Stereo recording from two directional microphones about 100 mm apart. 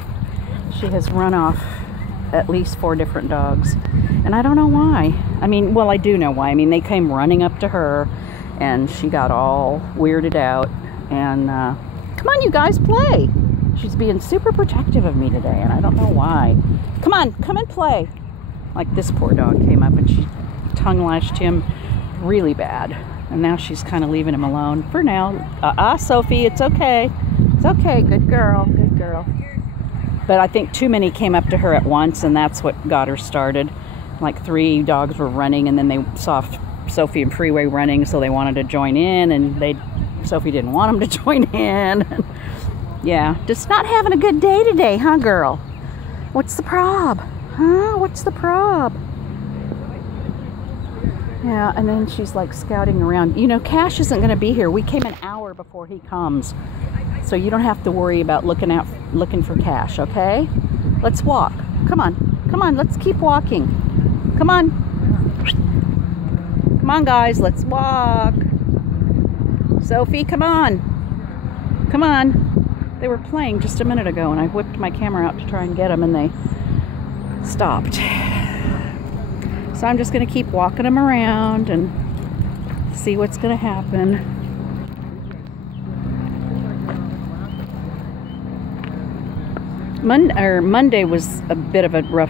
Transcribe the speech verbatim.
She has run off at least four different dogs. And I don't know why. I mean, well, I do know why. I mean, they came running up to her, and she got all weirded out. And, uh, come on, you guys, play. She's being super protective of me today, and I don't know why. Come on, come and play. Like, this poor dog came up, and she tongue lashed him really bad. And now she's kind of leaving him alone for now. Uh-uh, Sophie, it's okay. It's okay, good girl, good girl. But I think too many came up to her at once, and that's what got her started. Like, three dogs were running, and then they saw Sophie and Freeway running, so they wanted to join in, and they Sophie didn't want them to join in. Yeah, just not having a good day today, huh, girl? What's the prob? Huh? What's the prob? Yeah, and then she's like scouting around. You know, Cash isn't going to be here. We came an hour before he comes. So you don't have to worry about looking out, looking for Cash, okay? Let's walk. Come on. Come on, let's keep walking. Come on. Come on, guys, let's walk. Sophie, come on. Come on. They were playing just a minute ago, and I whipped my camera out to try and get them, and they stopped. So I'm just going to keep walking them around and see what's going to happen. Monday, or Monday was a bit of a rough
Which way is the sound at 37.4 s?
25° left (ahead or behind).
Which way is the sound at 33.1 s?
15° left (ahead or behind).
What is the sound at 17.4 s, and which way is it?
Speech, 30° left (ahead or behind).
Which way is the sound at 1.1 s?
25° left (ahead or behind).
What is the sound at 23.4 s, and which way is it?
Speech, 10° left (ahead or behind).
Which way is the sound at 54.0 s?
20° left (ahead or behind).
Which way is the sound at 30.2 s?
30° left (ahead or behind).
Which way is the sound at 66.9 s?
10° left (ahead or behind).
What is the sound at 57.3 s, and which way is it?
Speech, 30° left (ahead or behind).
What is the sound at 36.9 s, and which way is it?
Speech, 15° left (ahead or behind).